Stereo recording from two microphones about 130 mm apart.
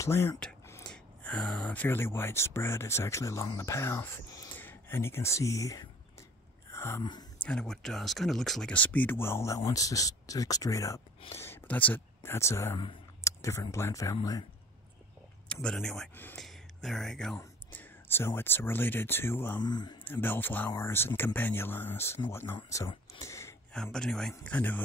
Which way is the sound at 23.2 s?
20° left (ahead or behind).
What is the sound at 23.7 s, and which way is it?
Speech, 5° left (ahead or behind).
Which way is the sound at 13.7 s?
20° left (ahead or behind).